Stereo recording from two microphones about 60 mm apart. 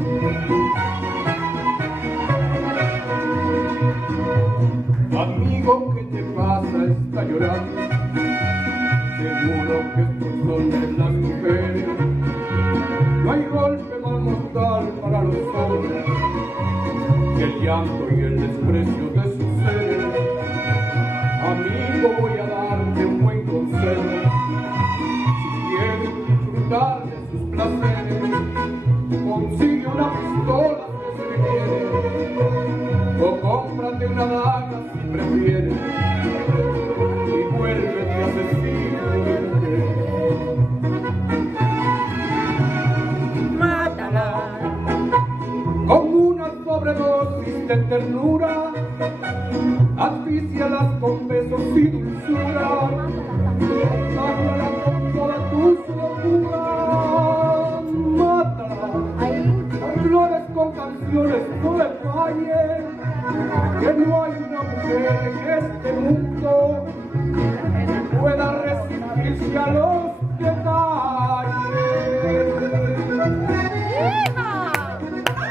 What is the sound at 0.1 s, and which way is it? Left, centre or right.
Music, right.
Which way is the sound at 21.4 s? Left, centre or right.
Right.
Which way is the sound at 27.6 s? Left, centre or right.
Right.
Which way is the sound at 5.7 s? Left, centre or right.
Right.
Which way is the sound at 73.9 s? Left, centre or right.
Centre.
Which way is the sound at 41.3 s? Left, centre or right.
Right.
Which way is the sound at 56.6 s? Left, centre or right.
Right.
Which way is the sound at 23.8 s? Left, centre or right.
Right.